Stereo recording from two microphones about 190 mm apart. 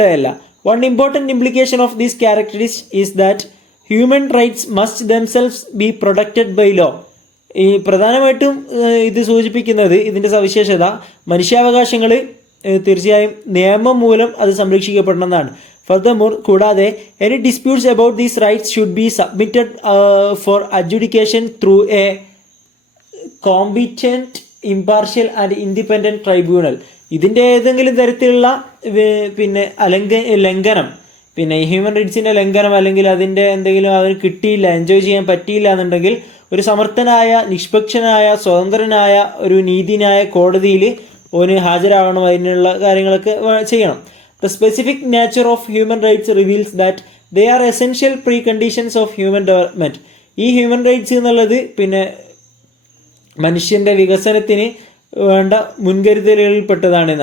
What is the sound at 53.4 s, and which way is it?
Speech, 35° left (ahead or behind).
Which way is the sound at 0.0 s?
35° left (ahead or behind).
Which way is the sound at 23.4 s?
40° left (ahead or behind).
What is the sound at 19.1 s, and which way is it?
Speech, 35° left (ahead or behind).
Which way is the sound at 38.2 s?
35° left (ahead or behind).